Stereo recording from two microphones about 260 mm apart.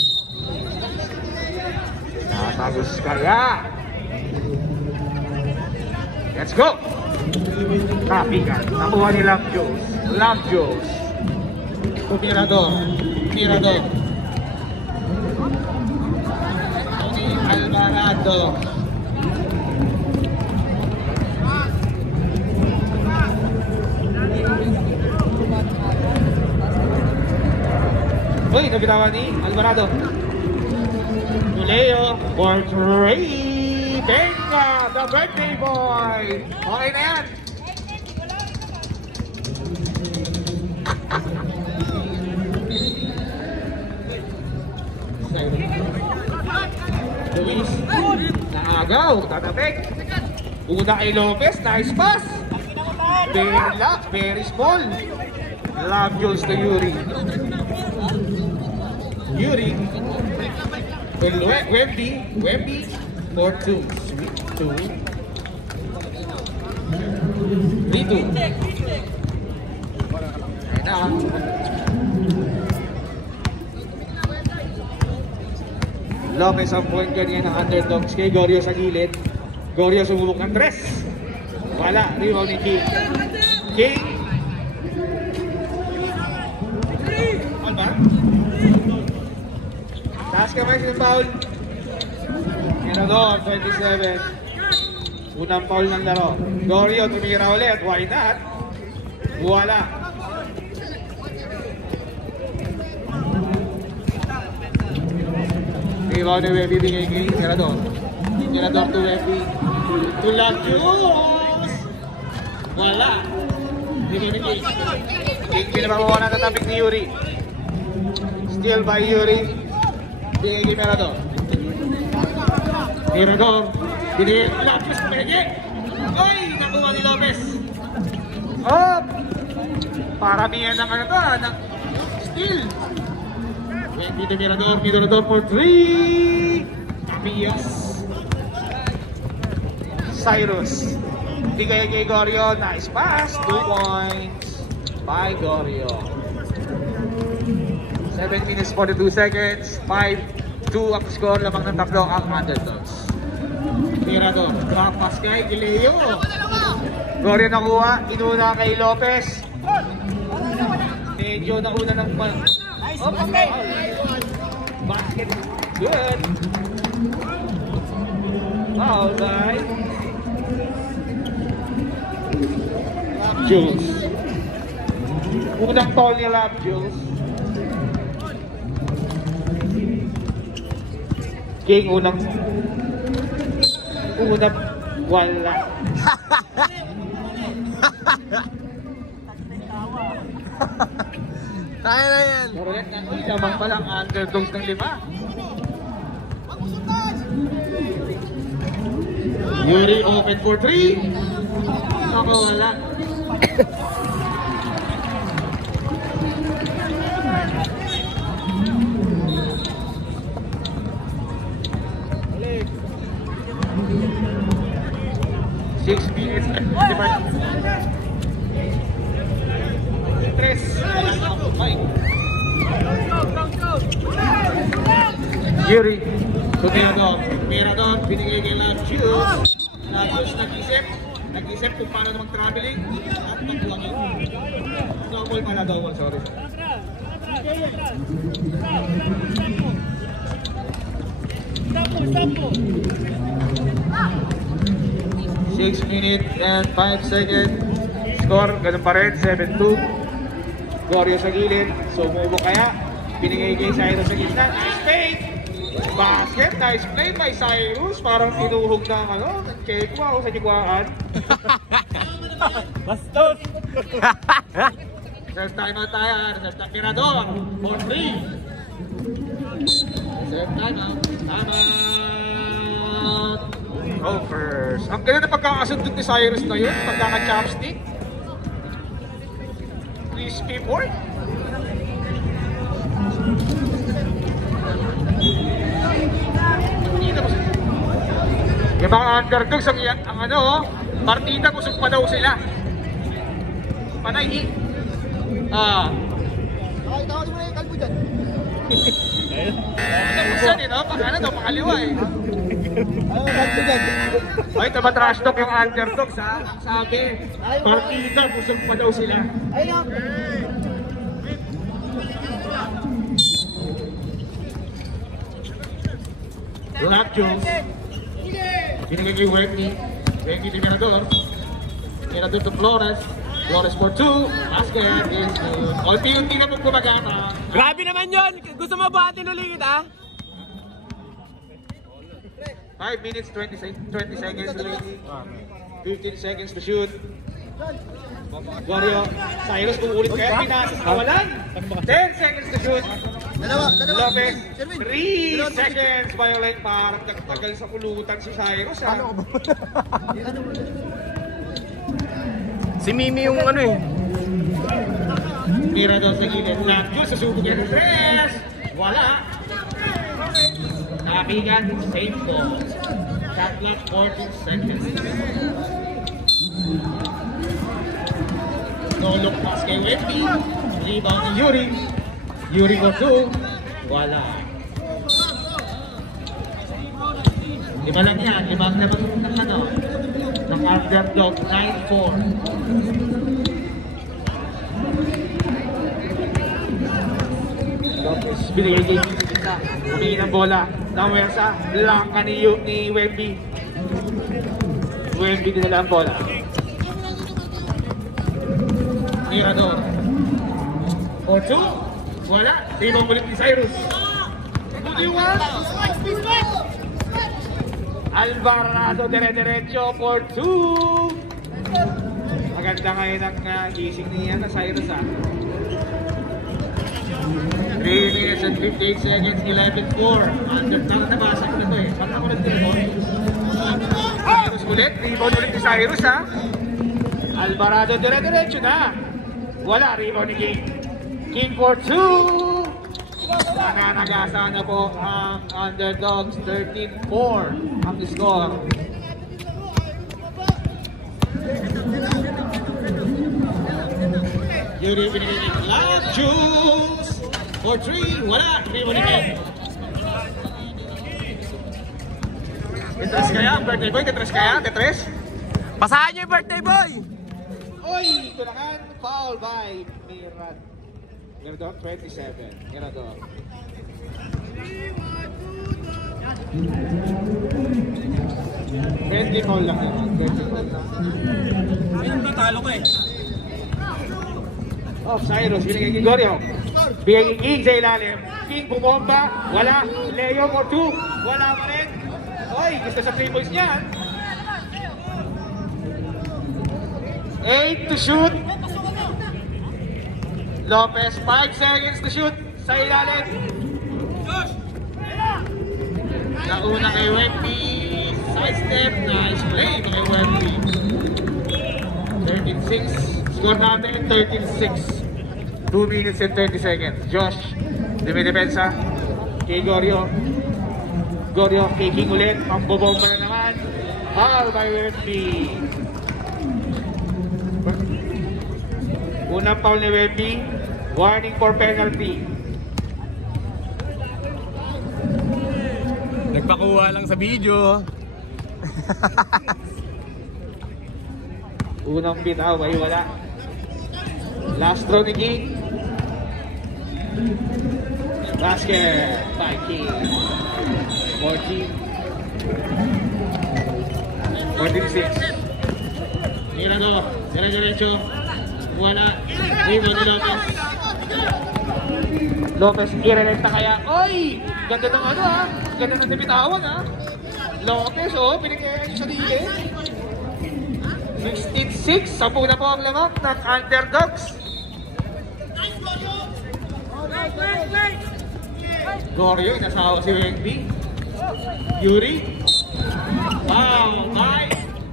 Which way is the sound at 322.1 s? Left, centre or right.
Left.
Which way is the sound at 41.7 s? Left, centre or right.
Centre.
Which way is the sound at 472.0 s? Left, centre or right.
Right.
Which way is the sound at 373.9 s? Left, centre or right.
Left.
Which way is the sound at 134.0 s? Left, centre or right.
Left.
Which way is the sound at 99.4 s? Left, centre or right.
Right.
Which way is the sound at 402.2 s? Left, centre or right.
Left.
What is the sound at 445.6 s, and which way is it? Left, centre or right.
A man's voice, left.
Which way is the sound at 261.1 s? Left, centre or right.
Centre.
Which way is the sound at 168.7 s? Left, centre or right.
Right.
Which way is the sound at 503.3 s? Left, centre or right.
Left.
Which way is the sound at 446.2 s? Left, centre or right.
Left.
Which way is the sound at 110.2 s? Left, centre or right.
Left.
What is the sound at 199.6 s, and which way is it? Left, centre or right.
A man's voice, left.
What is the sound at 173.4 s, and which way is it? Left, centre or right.
Speech, right.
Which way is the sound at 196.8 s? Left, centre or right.
Centre.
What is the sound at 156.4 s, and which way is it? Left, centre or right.
Music, centre.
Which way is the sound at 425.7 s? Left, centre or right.
Centre.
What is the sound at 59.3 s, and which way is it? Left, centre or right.
Speech, left.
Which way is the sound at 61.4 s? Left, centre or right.
Left.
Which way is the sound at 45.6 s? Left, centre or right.
Right.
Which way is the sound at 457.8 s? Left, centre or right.
Right.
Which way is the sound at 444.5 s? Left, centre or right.
Left.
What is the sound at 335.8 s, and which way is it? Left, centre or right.
Speech, centre.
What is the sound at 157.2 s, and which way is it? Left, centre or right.
Speech, centre.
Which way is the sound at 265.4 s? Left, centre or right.
Centre.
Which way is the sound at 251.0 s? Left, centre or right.
Right.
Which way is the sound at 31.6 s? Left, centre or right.
Right.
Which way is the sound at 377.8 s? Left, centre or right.
Left.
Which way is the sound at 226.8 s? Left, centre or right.
Left.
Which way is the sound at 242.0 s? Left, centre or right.
Right.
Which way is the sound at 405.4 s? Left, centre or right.
Centre.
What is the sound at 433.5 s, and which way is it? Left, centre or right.
Speech, right.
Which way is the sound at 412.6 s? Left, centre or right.
Right.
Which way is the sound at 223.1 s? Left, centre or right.
Centre.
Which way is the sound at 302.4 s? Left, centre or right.
Right.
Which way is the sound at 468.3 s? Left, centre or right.
Centre.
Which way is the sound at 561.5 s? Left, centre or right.
Right.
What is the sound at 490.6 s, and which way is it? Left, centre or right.
Speech, centre.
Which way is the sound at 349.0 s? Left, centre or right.
Centre.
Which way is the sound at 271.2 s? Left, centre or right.
Left.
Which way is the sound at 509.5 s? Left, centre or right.
Right.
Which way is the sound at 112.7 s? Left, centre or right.
Left.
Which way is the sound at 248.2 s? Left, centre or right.
Centre.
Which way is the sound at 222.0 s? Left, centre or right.
Centre.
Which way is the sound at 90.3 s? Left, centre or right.
Right.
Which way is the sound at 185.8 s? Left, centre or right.
Centre.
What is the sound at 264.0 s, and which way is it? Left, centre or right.
A man's voice, centre.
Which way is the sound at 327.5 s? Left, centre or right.
Right.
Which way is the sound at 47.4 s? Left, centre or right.
Left.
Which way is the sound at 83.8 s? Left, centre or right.
Right.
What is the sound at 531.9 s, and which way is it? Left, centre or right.
Speech, right.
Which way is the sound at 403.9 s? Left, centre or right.
Centre.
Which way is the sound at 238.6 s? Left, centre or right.
Right.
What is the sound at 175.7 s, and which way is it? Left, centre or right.
A man's voice, right.